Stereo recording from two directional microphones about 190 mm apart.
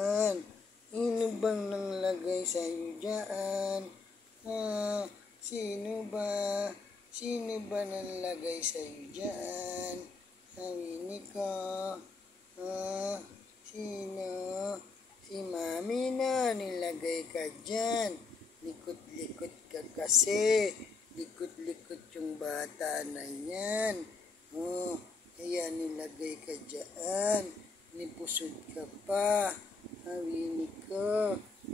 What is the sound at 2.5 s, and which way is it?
Female singing, 15° left (ahead or behind).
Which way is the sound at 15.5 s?
Centre (ahead or behind).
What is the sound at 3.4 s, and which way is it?
Speech, 5° right (ahead or behind).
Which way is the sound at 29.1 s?
5° right (ahead or behind).